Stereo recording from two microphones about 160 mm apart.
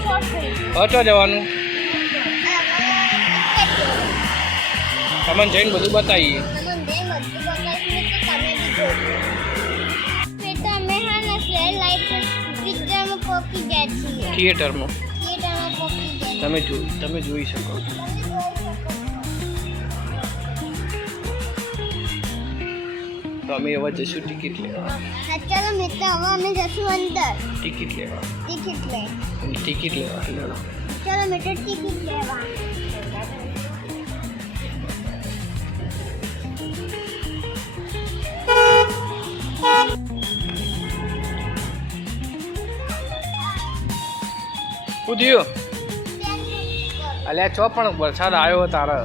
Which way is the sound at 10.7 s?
50° right (ahead or behind).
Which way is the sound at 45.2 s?
10° right (ahead or behind).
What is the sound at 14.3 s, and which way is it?
Speech, 10° right (ahead or behind).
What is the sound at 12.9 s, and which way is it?
Music, 15° right (ahead or behind).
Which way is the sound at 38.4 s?
50° right (ahead or behind).